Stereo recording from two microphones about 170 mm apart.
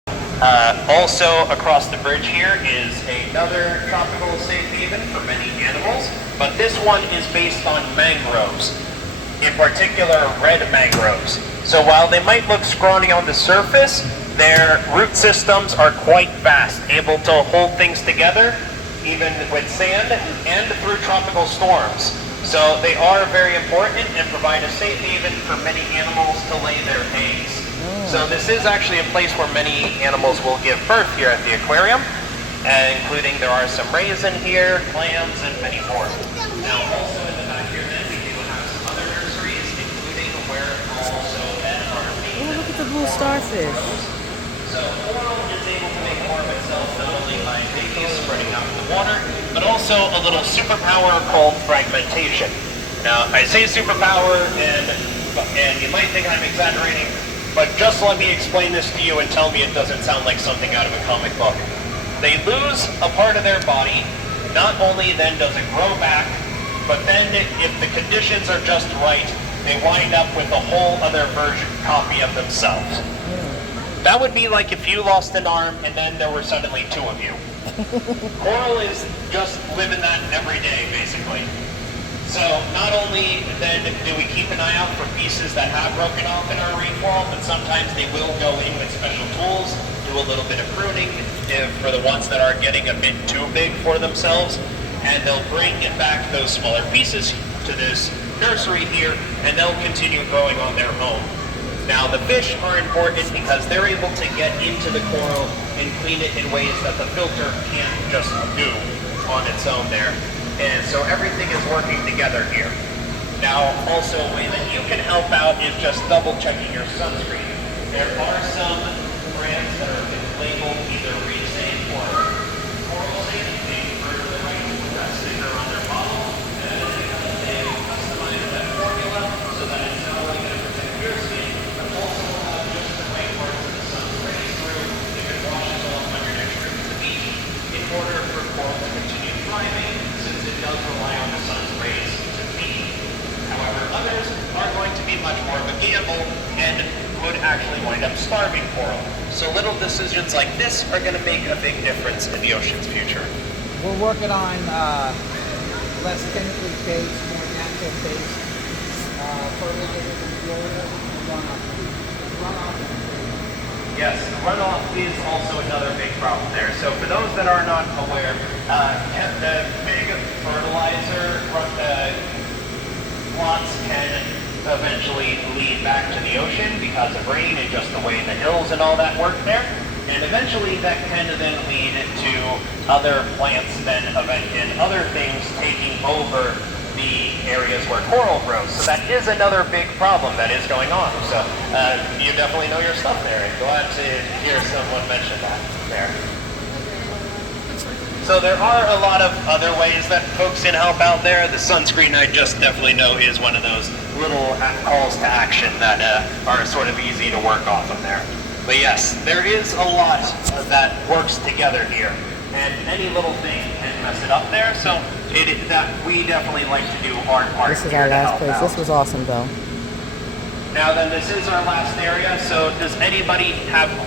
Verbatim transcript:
Uh, also across the bridge here is another tropical safe haven for many animals, but this one is based on mangroves, in particular red mangroves. So while they might look scrawny on the surface, their root systems are quite vast, able to hold things together even with sand and through tropical storms. So they are very important and provide a safe haven for many animals to lay their eggs. So this is actually a place where many animals will give birth here at the aquarium, uh, including there are some rays in here, clams, and many more. Now also in the back here then we do have some other nurseries, including where also then are being. Oh, look at the blue starfish. So coral is able to make more of itself not only by babies spreading out in the water, but also a little superpower called fragmentation. Now I say superpower and, and you might think I'm exaggerating, but just let me explain this to you and tell me it doesn't sound like something out of a comic book. They lose a part of their body, not only then does it grow back, but then if the conditions are just right, they wind up with a whole other version copy of themselves. That would be like if you lost an arm and then there were suddenly two of you. Coral is just living that every day, basically. So not only then do we keep an eye out for pieces that have broken off in our reef wall, but sometimes they will go in with special tools, do a little bit of pruning if, for the ones that are getting a bit too big for themselves, and they'll bring back those smaller pieces to this nursery here, and they'll continue growing on their own. Now the fish are important because they're able to get into the coral and clean it in ways that the filter can't just do on its own there. And so everything is working together here. Now also a way that you can help out is just double checking your sunscreen. There are some brands that are labeled either reef safe or coral safe. They refer to the right that sticker on their bottle, and then they customize that formula so that it's not only going to protect your skin, but also will have just the right parts of the sun rays through if it washes off on your next trip to the beach in order for coral to continue thriving, since it does rely on the sun's rays to feed. However, others are going to be much more of a gamble and would actually wind up starving coral. So little decisions like this are going to make a big difference in the ocean's future. We're working on uh, less chemically based, more natural based uh, fertilizers in Florida. Runoff. Yes, runoff is also another big problem there. So for those that are not aware, uh, the big fertilizer uh, plots can eventually lead back to the ocean because of rain and just the way the hills and all that work there. And eventually that can then lead to other plants then and other things taking over the areas where coral grows. So that is another big problem that is going on. So uh, you definitely know your stuff there, and glad to hear someone mention that there. So there are a lot of other ways that folks can help out there. The sunscreen I just definitely know is one of those little calls to action that uh, are sort of easy to work off of there. But yes, there is a lot that works together here, and any little thing can mess it up there. So it that we definitely like to do our part. This is our last place. Out. This was awesome, though. Now then, this is our last area. So does anybody have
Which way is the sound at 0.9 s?
Centre (ahead or behind).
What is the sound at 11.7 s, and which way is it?
A man's voice, 20° left (ahead or behind).